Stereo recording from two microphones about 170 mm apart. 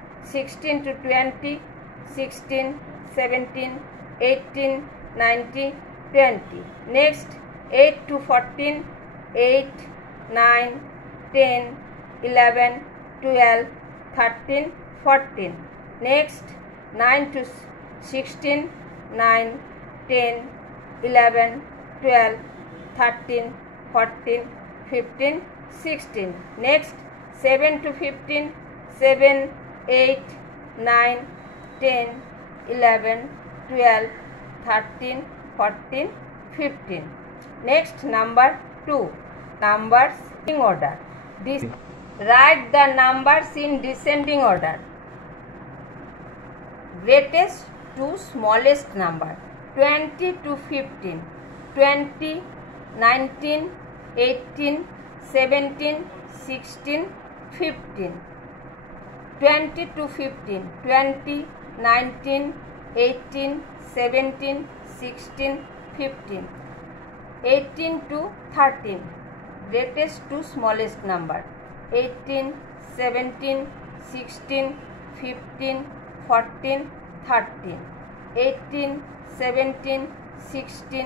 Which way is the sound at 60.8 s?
75° left (ahead or behind).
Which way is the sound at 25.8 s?
65° left (ahead or behind).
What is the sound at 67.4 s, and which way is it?
A woman's voice, 70° left (ahead or behind).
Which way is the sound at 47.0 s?
75° left (ahead or behind).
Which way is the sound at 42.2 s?
50° left (ahead or behind).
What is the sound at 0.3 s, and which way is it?
A woman's voice, 60° left (ahead or behind).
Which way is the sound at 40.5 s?
65° left (ahead or behind).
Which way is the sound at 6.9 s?
65° left (ahead or behind).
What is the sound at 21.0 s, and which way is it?
A woman's voice, 70° left (ahead or behind).